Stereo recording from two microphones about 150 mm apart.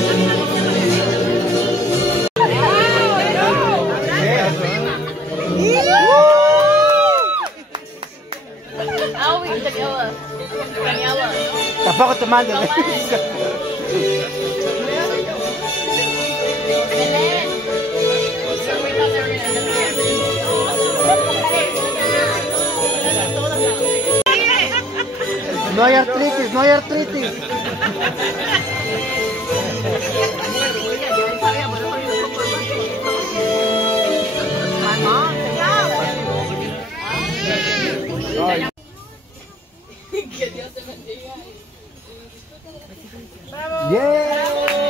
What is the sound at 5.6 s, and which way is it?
Crowd, 25° right (ahead or behind).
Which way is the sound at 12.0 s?
15° right (ahead or behind).